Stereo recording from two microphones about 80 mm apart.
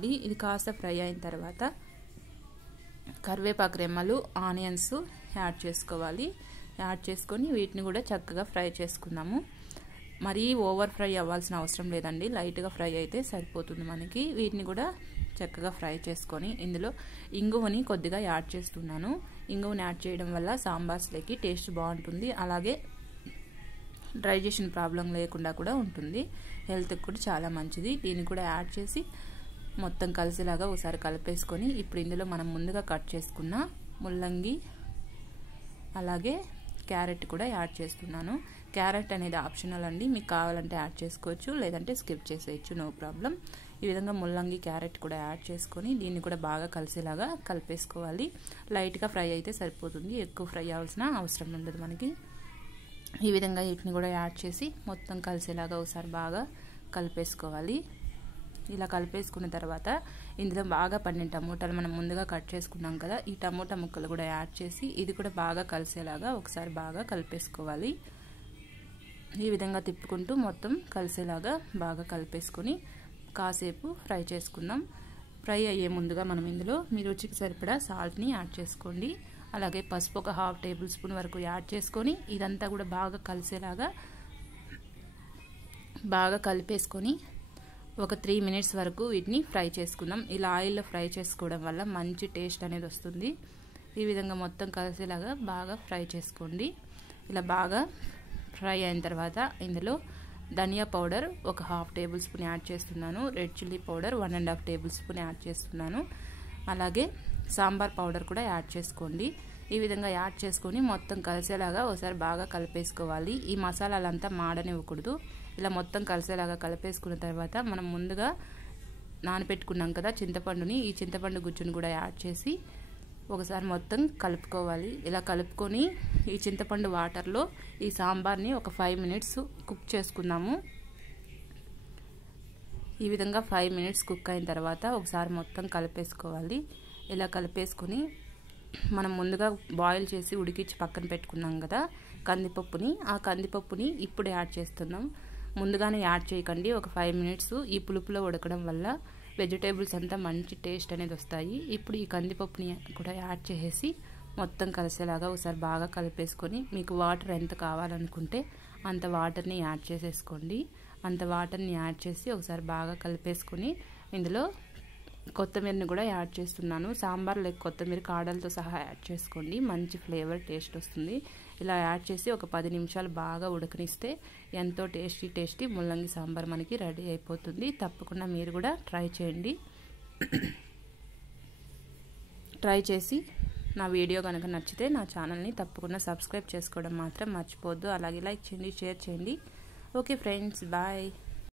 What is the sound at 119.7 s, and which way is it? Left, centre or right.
Speech, right.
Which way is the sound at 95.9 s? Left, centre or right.
Centre.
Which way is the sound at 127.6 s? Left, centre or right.
Right.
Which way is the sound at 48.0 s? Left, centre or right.
Right.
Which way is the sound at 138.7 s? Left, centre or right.
Centre.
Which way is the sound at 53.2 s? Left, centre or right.
Right.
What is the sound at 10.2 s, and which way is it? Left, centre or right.
A woman's voice, right.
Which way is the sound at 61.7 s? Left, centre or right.
Centre.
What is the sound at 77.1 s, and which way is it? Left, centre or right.
Speech, right.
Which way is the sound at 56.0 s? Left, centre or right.
Right.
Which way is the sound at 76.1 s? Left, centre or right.
Right.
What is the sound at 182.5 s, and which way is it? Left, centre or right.
A woman's voice, right.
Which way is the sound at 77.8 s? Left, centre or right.
Right.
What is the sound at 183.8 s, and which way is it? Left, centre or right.
A woman's voice, right.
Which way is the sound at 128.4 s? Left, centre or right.
Right.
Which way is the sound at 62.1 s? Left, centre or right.
Right.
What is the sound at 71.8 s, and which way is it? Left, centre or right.
A woman's voice, right.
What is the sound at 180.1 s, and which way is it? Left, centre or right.
Speech, right.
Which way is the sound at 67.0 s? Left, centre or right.
Right.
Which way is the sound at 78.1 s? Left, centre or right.
Right.